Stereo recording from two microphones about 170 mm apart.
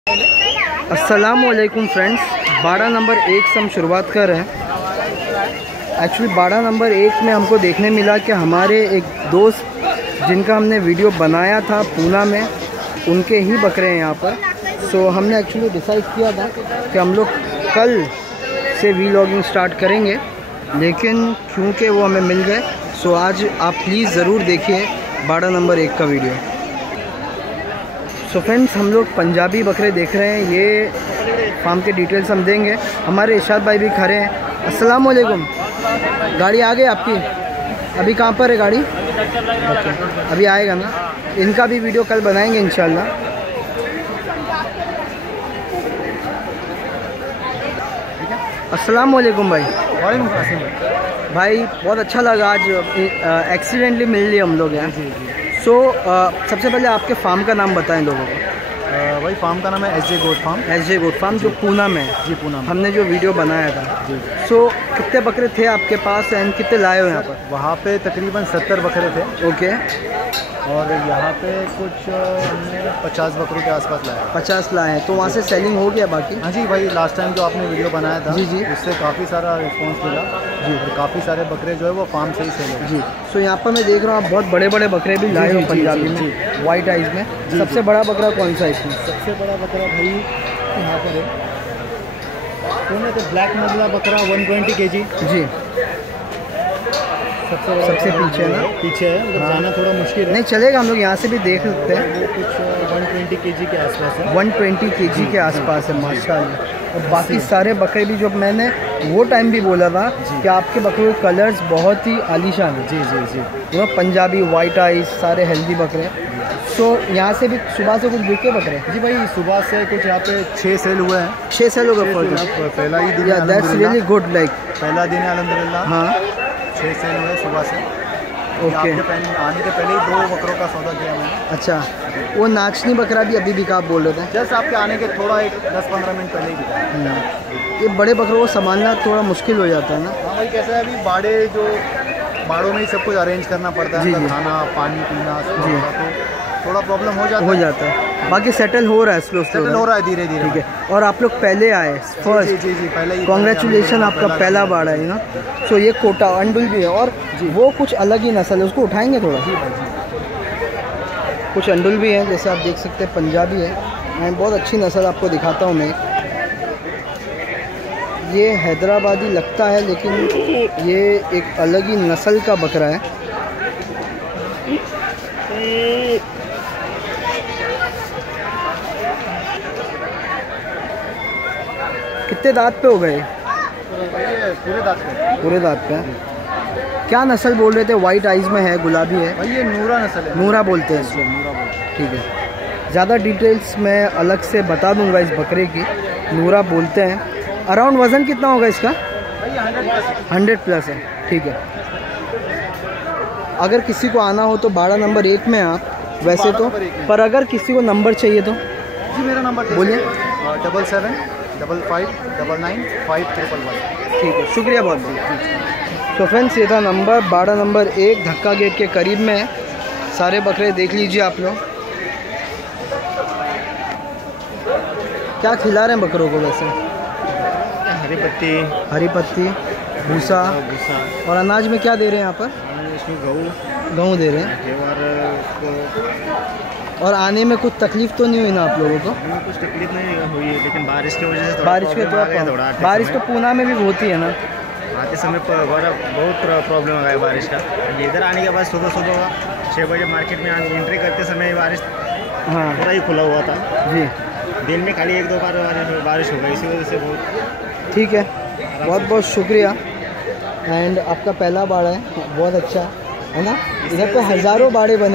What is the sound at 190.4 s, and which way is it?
Speech, 20° right (ahead or behind).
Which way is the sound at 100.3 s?
20° right (ahead or behind).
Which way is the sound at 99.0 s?
55° right (ahead or behind).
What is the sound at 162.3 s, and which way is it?
Speech, 20° left (ahead or behind).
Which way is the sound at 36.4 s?
25° right (ahead or behind).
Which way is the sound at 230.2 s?
25° left (ahead or behind).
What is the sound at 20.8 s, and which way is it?
Speech, 15° left (ahead or behind).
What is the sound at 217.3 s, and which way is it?
Speech, 15° left (ahead or behind).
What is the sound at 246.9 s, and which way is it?
Speech, 65° left (ahead or behind).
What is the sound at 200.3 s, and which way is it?
Speech, 20° right (ahead or behind).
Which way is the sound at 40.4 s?
25° right (ahead or behind).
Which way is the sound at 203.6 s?
20° left (ahead or behind).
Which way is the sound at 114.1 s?
15° right (ahead or behind).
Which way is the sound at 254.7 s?
60° left (ahead or behind).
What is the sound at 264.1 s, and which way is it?
Speech, 30° left (ahead or behind).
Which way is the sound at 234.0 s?
40° left (ahead or behind).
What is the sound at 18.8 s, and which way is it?
Speech, 15° right (ahead or behind).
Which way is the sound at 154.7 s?
10° right (ahead or behind).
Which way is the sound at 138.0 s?
25° left (ahead or behind).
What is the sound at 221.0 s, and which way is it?
Speech, 5° left (ahead or behind).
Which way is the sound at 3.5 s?
10° right (ahead or behind).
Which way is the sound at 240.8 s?
70° left (ahead or behind).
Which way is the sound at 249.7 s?
75° left (ahead or behind).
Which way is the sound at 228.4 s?
55° left (ahead or behind).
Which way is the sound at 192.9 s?
20° right (ahead or behind).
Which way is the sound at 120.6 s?
20° right (ahead or behind).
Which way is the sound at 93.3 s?
55° right (ahead or behind).